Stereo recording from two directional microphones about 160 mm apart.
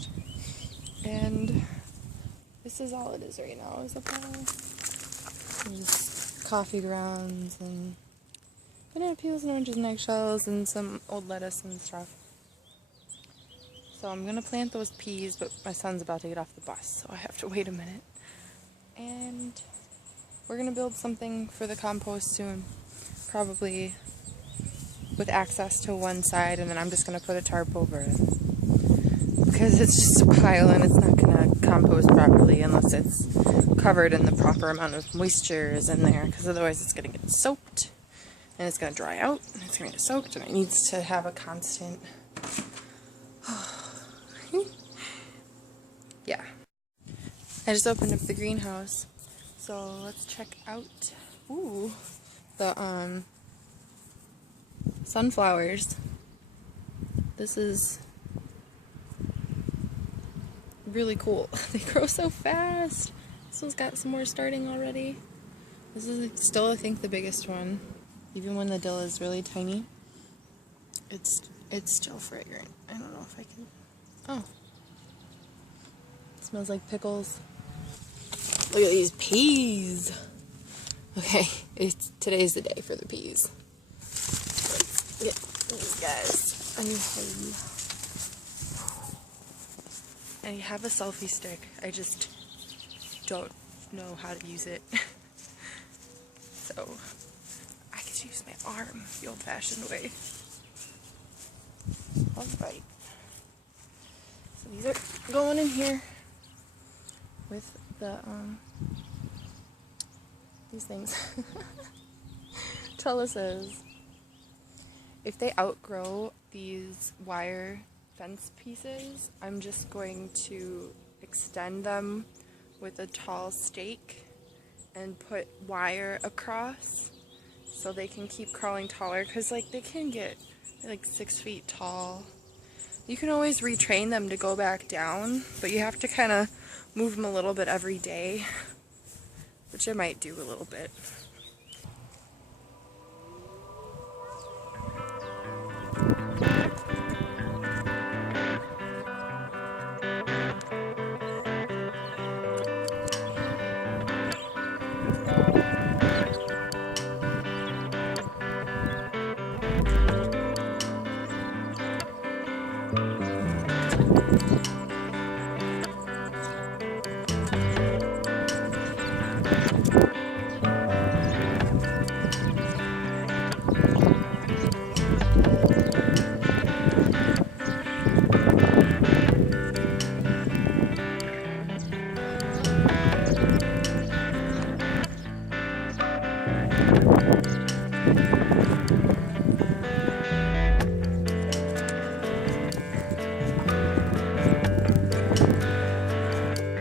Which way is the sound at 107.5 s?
10° left (ahead or behind).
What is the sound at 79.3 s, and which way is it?
A woman's voice, 40° left (ahead or behind).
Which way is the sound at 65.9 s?
45° left (ahead or behind).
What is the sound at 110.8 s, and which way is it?
Speech, 20° left (ahead or behind).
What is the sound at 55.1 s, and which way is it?
Speech, 40° left (ahead or behind).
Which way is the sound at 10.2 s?
10° right (ahead or behind).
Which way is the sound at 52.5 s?
35° left (ahead or behind).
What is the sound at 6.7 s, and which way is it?
Speech, 35° right (ahead or behind).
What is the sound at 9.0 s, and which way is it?
Speech, 40° right (ahead or behind).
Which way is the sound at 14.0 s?
5° right (ahead or behind).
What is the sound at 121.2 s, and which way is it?
Speech, 5° left (ahead or behind).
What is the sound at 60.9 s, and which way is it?
Speech, 40° left (ahead or behind).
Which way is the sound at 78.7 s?
25° left (ahead or behind).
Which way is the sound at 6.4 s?
25° right (ahead or behind).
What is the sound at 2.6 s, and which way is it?
A woman's voice, 45° right (ahead or behind).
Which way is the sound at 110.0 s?
25° left (ahead or behind).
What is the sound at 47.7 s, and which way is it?
A woman's voice, centre (ahead or behind).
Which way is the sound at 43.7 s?
Centre (ahead or behind).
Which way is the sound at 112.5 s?
20° left (ahead or behind).